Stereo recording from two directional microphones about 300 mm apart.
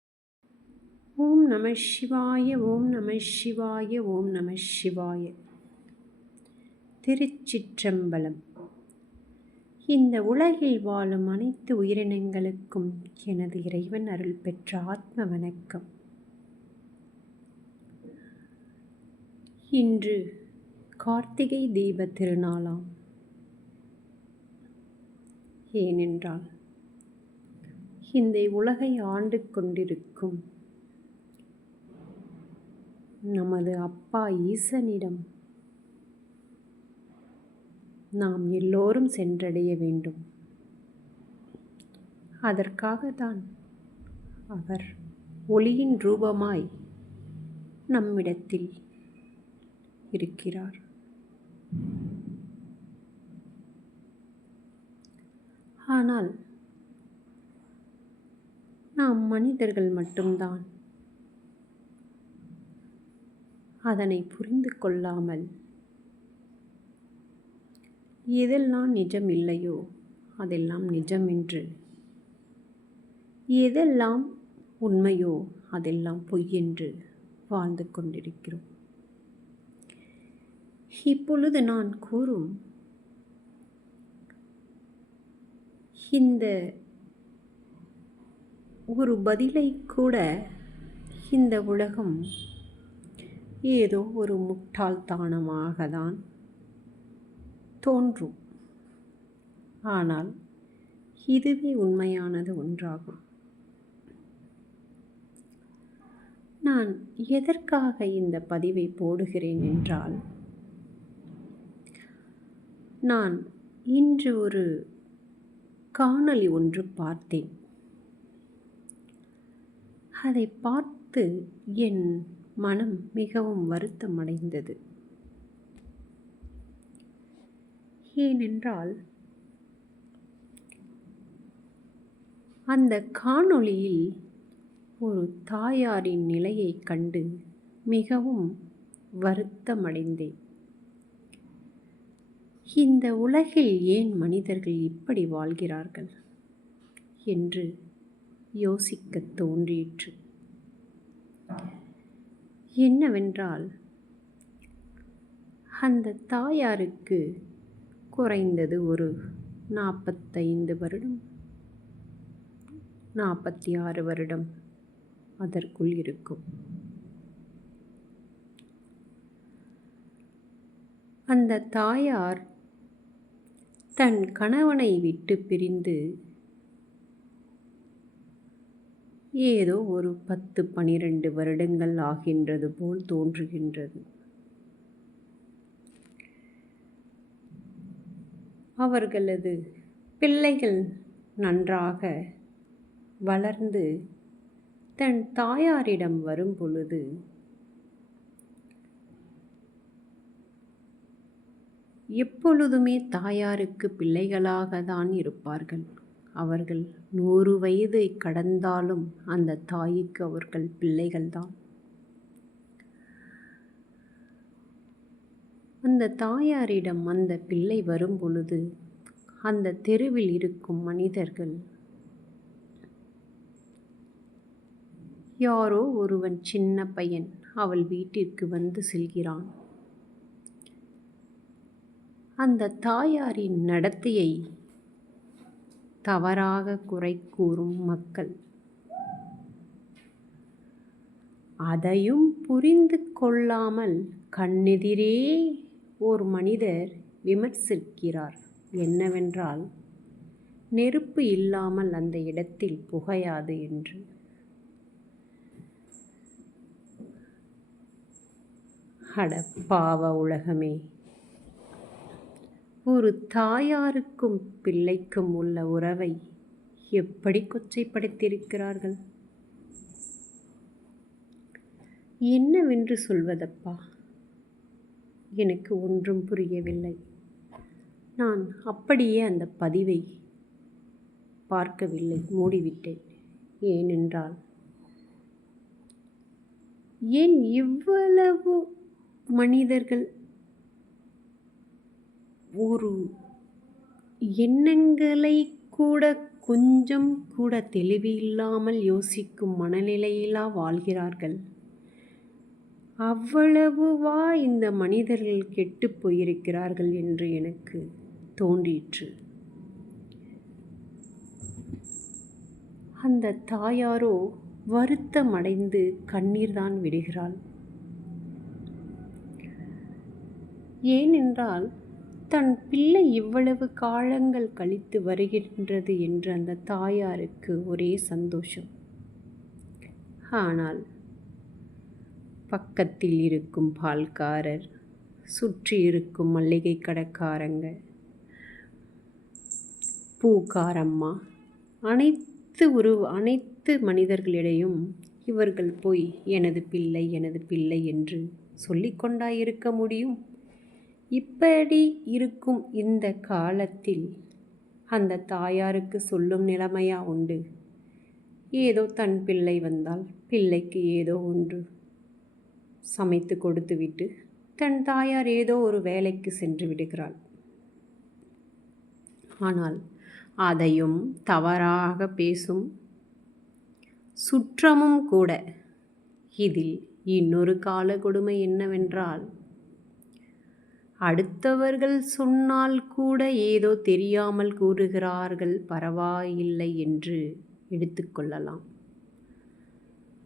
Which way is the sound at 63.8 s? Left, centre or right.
Centre.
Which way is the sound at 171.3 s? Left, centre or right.
Centre.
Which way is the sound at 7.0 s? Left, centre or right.
Centre.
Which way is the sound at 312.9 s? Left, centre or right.
Centre.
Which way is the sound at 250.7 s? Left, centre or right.
Centre.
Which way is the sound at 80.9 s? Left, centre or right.
Centre.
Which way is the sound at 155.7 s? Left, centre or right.
Centre.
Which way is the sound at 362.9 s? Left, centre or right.
Centre.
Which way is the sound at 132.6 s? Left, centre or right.
Centre.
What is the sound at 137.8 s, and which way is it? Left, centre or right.
A woman's voice, centre.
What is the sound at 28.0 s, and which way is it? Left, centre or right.
A woman's voice, centre.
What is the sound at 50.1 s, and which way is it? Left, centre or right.
A woman's voice, centre.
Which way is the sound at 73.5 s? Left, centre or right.
Centre.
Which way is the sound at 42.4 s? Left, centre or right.
Centre.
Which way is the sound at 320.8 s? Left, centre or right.
Centre.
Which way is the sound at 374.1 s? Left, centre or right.
Centre.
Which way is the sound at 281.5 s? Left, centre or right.
Centre.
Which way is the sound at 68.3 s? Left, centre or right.
Centre.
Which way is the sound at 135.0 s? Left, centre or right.
Centre.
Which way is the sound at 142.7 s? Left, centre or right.
Centre.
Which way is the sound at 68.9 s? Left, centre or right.
Centre.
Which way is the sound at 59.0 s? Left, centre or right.
Centre.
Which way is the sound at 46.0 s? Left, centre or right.
Centre.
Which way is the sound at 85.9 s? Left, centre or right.
Centre.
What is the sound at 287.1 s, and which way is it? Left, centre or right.
A woman's voice, centre.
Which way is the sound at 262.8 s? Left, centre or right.
Centre.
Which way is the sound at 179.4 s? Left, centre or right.
Centre.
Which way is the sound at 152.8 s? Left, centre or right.
Centre.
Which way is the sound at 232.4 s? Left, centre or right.
Centre.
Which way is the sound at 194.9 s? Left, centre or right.
Centre.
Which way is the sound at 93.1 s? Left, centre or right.
Centre.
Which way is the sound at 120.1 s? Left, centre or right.
Centre.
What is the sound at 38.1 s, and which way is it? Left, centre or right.
A woman's voice, centre.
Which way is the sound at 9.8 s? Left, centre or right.
Centre.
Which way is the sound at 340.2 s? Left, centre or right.
Centre.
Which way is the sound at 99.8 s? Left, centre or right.
Centre.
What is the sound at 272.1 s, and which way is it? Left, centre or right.
A woman's voice, centre.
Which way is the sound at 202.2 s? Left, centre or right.
Centre.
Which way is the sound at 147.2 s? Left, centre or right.
Centre.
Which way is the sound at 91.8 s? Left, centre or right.
Centre.